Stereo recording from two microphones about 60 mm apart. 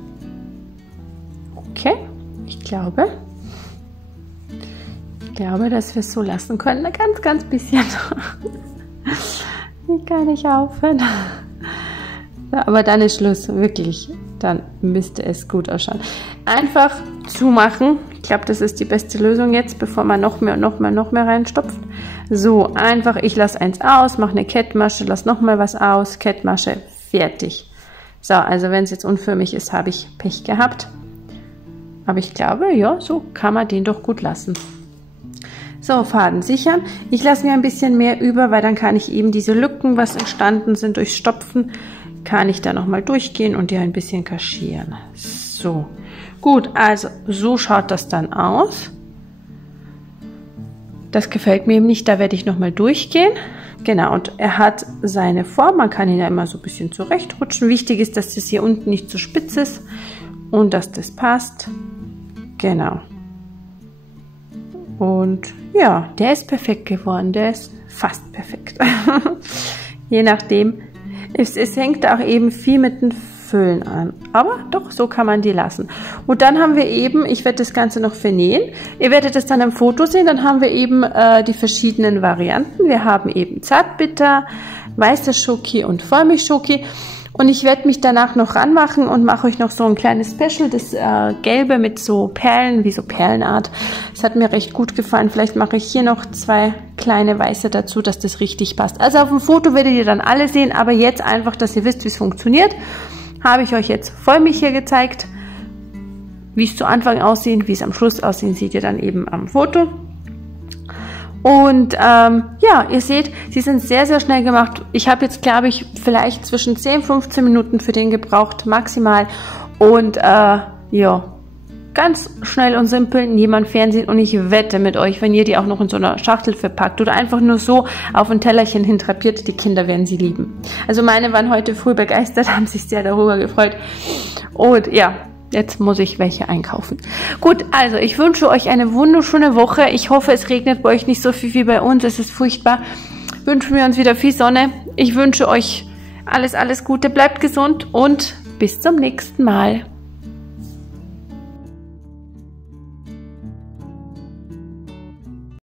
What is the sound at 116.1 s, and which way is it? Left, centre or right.
A woman's voice, right.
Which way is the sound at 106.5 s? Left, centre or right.
Right.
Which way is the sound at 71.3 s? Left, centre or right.
Right.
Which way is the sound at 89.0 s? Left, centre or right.
Right.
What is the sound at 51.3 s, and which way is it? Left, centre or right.
A woman's voice, centre.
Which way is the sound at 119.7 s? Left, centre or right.
Right.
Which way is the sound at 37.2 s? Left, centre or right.
Right.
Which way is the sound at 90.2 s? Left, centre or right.
Left.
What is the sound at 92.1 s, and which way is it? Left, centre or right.
Speech, centre.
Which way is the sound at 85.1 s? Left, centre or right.
Right.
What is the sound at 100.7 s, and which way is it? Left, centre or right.
A woman's voice, right.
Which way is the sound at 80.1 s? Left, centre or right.
Right.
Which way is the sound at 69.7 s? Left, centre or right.
Right.